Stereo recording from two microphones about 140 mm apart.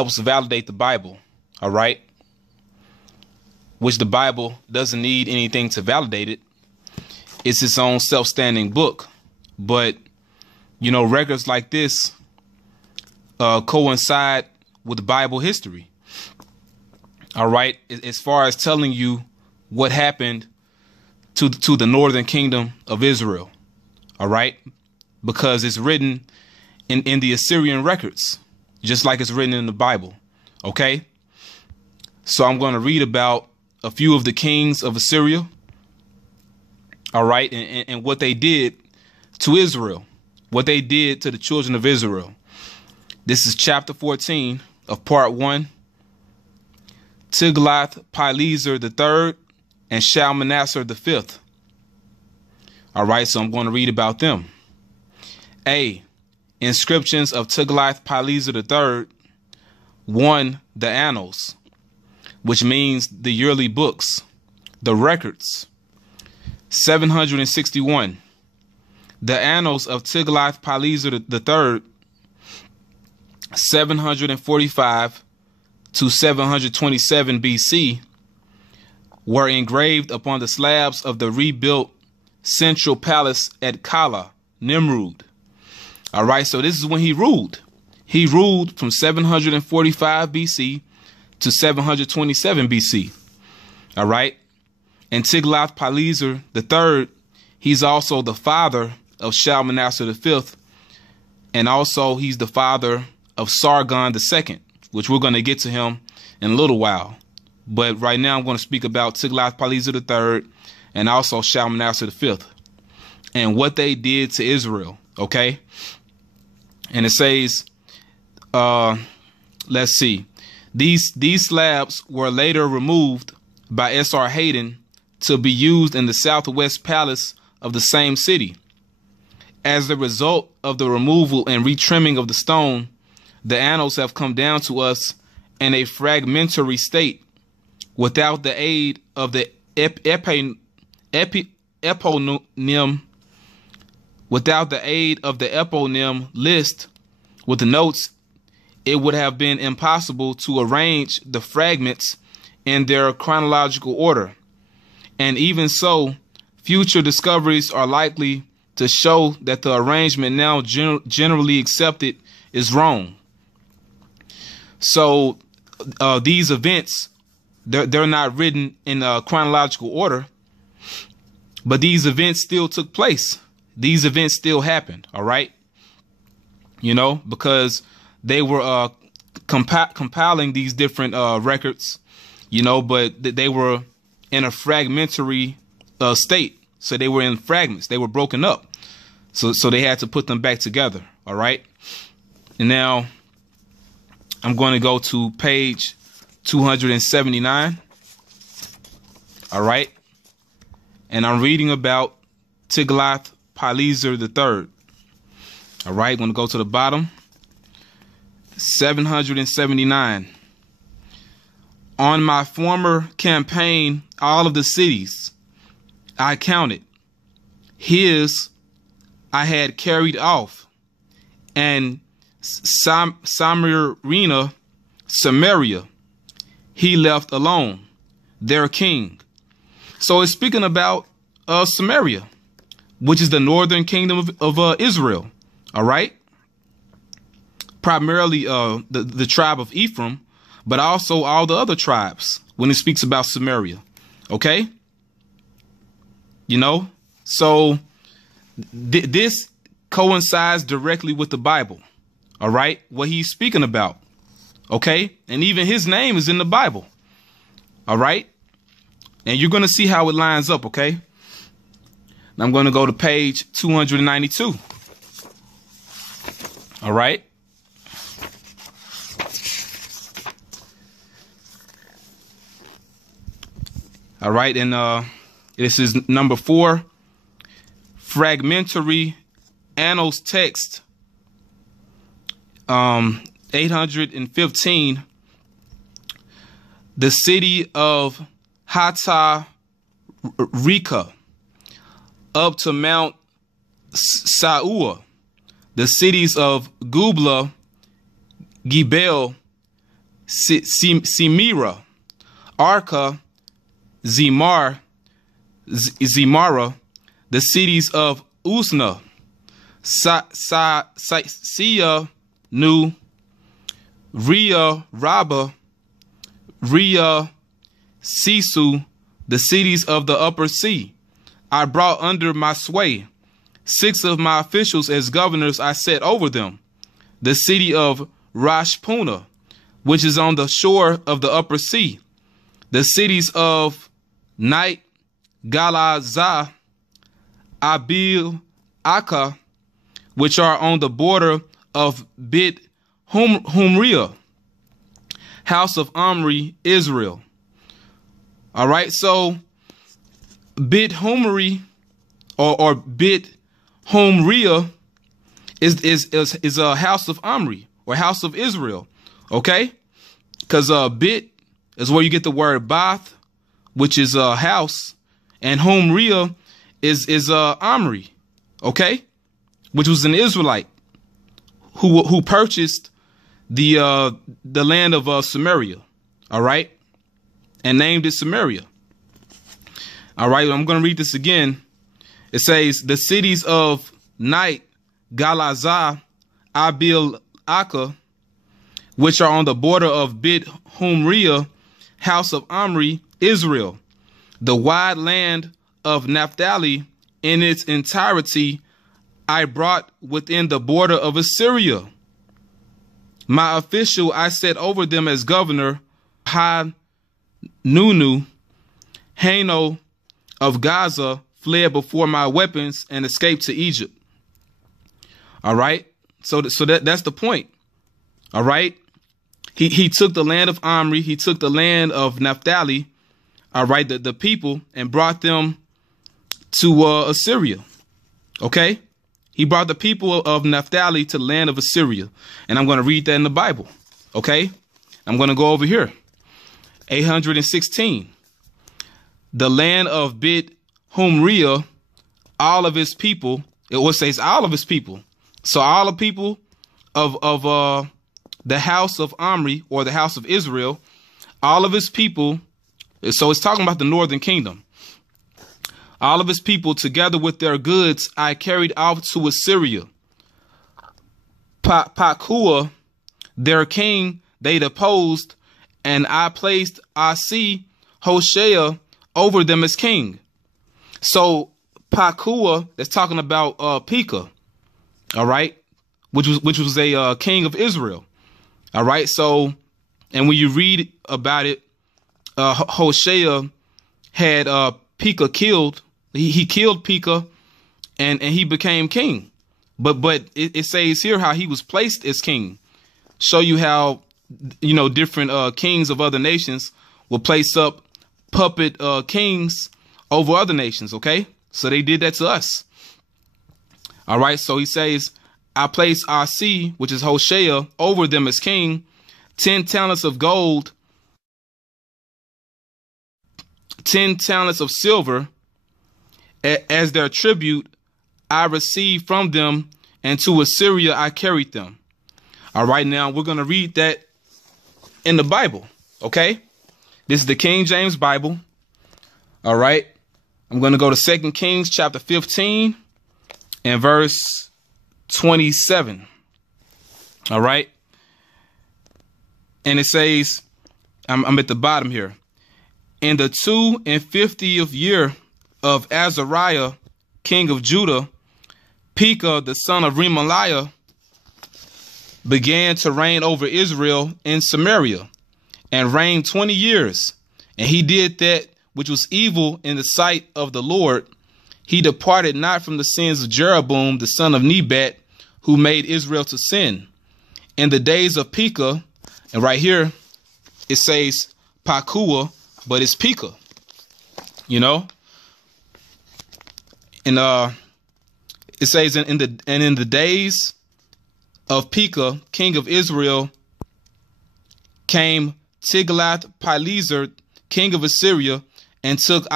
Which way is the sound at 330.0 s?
Centre (ahead or behind).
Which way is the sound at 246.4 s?
Centre (ahead or behind).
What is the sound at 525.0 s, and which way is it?
Speech, centre (ahead or behind).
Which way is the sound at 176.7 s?
5° right (ahead or behind).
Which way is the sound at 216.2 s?
Centre (ahead or behind).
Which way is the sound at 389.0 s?
5° left (ahead or behind).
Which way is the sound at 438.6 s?
5° left (ahead or behind).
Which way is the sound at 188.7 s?
Centre (ahead or behind).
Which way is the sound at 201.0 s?
5° right (ahead or behind).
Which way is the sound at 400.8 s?
Centre (ahead or behind).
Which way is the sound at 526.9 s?
10° left (ahead or behind).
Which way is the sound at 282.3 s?
10° left (ahead or behind).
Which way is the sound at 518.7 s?
Centre (ahead or behind).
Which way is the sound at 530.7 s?
5° left (ahead or behind).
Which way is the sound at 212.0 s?
5° left (ahead or behind).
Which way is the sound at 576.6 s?
10° right (ahead or behind).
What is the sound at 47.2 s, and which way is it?
Speech, centre (ahead or behind).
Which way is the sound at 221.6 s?
5° right (ahead or behind).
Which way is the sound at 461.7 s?
5° right (ahead or behind).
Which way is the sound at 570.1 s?
5° left (ahead or behind).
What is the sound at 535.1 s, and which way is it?
Speech, 15° left (ahead or behind).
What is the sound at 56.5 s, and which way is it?
Speech, centre (ahead or behind).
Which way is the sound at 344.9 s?
5° right (ahead or behind).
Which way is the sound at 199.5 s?
Centre (ahead or behind).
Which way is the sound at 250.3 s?
5° left (ahead or behind).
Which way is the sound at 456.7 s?
Centre (ahead or behind).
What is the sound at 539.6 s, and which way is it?
Speech, 10° left (ahead or behind).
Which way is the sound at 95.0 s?
Centre (ahead or behind).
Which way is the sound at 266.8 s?
5° left (ahead or behind).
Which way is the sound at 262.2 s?
30° left (ahead or behind).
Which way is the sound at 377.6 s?
Centre (ahead or behind).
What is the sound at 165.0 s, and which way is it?
Typing, 5° right (ahead or behind).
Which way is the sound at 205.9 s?
Centre (ahead or behind).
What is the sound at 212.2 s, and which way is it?
Speech, centre (ahead or behind).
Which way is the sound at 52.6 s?
Centre (ahead or behind).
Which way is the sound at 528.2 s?
25° left (ahead or behind).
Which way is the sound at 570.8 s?
10° right (ahead or behind).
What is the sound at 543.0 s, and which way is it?
Speech, 10° left (ahead or behind).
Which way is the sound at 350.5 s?
5° left (ahead or behind).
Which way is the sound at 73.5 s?
5° right (ahead or behind).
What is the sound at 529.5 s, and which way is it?
Speech, 20° left (ahead or behind).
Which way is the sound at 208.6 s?
5° left (ahead or behind).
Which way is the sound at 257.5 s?
10° left (ahead or behind).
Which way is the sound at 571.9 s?
Centre (ahead or behind).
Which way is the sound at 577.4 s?
5° right (ahead or behind).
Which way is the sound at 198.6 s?
40° left (ahead or behind).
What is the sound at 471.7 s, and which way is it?
A man's voice, 5° right (ahead or behind).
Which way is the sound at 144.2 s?
5° right (ahead or behind).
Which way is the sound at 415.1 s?
5° right (ahead or behind).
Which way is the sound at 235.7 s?
Centre (ahead or behind).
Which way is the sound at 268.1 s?
65° left (ahead or behind).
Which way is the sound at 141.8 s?
Centre (ahead or behind).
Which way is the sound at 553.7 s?
10° right (ahead or behind).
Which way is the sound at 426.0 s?
5° left (ahead or behind).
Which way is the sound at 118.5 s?
5° right (ahead or behind).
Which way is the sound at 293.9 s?
Centre (ahead or behind).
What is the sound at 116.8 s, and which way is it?
Speech, 5° right (ahead or behind).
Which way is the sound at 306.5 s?
5° left (ahead or behind).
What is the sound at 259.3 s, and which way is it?
Speech, 5° left (ahead or behind).